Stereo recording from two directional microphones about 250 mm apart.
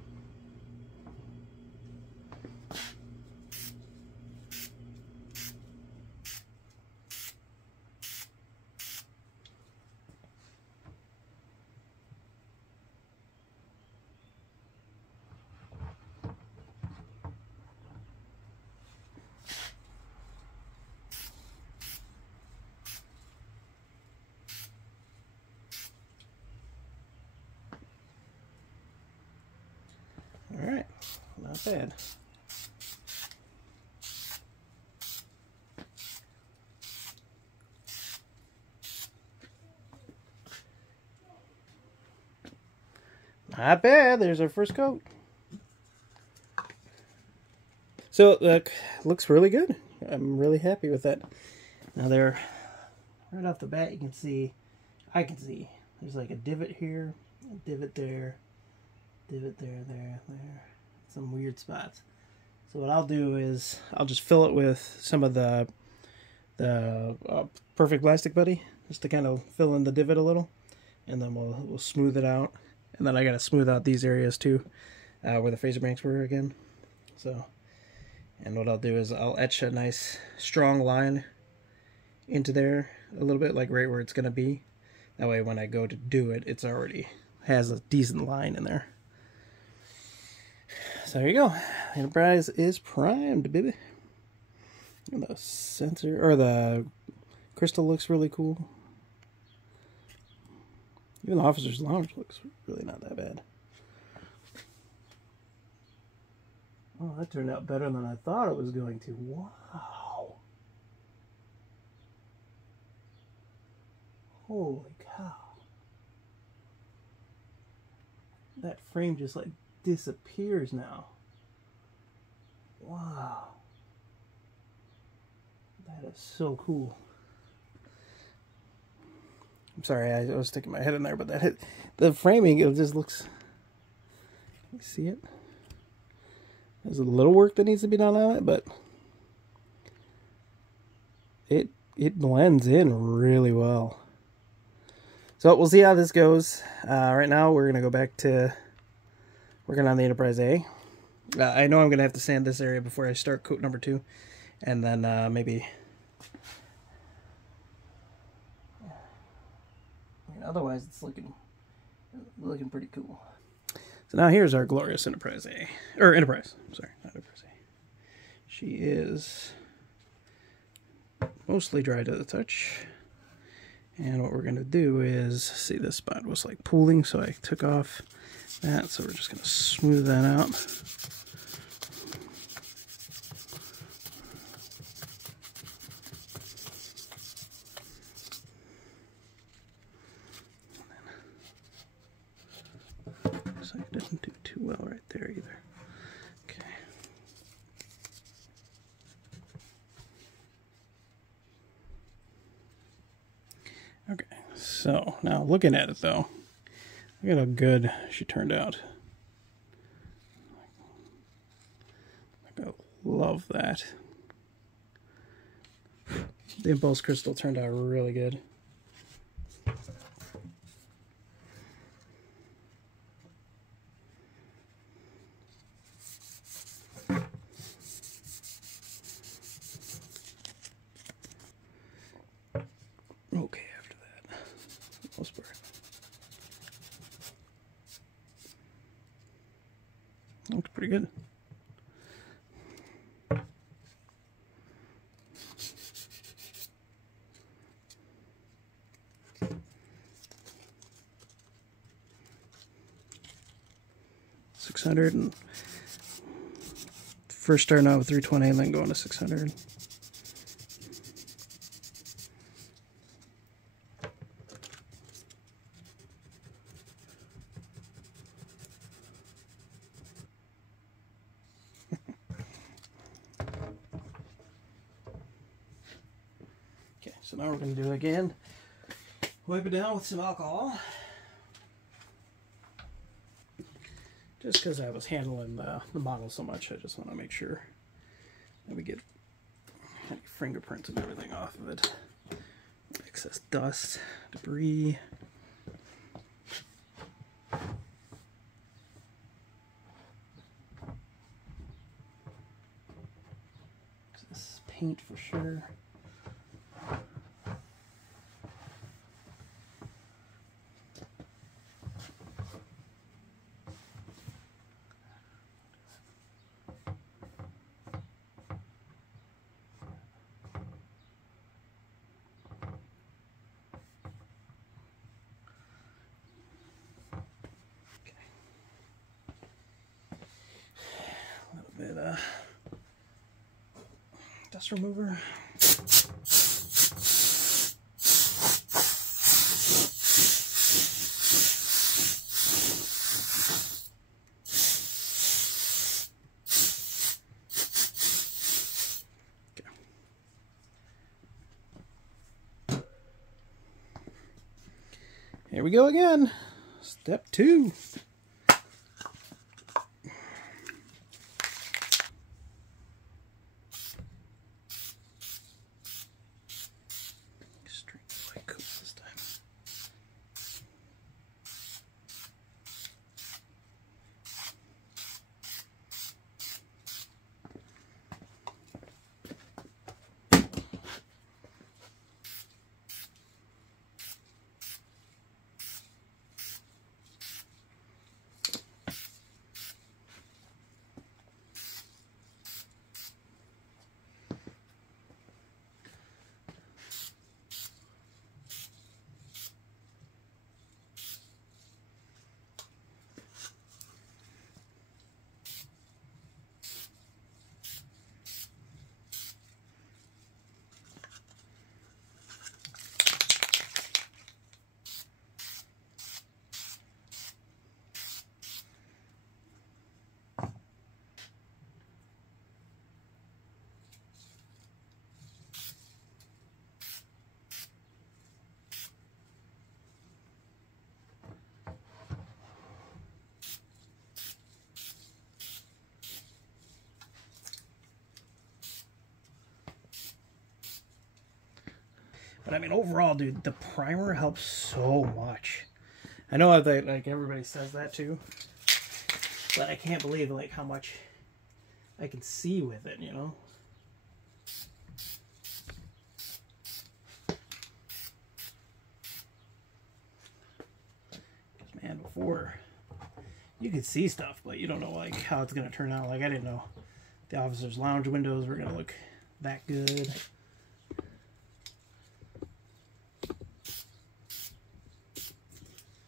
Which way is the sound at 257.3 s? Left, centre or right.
Right.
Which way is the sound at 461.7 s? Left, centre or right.
Right.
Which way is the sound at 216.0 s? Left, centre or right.
Right.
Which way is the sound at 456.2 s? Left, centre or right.
Centre.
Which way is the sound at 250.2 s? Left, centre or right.
Centre.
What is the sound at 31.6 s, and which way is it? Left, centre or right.
Speech, right.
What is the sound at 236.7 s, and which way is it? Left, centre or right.
Rub, right.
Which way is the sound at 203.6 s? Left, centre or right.
Right.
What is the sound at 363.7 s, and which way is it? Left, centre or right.
Vehicle, right.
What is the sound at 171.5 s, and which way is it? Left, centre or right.
Speech, right.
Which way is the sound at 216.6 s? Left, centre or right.
Right.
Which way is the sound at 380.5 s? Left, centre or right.
Left.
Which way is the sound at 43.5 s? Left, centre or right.
Centre.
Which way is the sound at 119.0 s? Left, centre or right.
Right.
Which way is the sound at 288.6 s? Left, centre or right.
Right.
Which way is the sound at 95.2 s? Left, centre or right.
Right.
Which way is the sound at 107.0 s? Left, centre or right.
Centre.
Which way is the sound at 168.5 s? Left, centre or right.
Right.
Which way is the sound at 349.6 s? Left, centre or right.
Right.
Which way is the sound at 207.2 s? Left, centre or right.
Right.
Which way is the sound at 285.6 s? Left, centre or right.
Centre.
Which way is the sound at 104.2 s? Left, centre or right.
Right.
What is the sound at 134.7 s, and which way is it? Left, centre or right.
Speech, centre.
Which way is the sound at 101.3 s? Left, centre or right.
Right.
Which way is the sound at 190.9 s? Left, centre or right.
Right.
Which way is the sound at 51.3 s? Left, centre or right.
Right.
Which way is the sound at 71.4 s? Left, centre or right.
Right.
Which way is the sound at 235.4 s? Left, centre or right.
Right.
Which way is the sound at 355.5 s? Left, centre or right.
Right.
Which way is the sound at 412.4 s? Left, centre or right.
Right.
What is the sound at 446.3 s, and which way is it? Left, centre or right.
Speech, right.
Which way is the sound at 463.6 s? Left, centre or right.
Right.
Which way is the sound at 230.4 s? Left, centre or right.
Right.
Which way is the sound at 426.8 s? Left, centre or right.
Centre.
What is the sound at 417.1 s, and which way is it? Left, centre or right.
Spray, centre.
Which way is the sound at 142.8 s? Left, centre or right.
Centre.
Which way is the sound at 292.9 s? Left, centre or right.
Right.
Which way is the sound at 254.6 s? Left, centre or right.
Right.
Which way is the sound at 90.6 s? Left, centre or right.
Right.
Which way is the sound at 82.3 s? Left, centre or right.
Right.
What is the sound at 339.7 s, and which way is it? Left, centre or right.
Hiss, right.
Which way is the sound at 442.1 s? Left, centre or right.
Right.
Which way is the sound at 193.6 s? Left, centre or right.
Right.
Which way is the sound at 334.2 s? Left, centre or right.
Right.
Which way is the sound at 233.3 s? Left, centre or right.
Right.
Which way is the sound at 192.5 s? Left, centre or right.
Centre.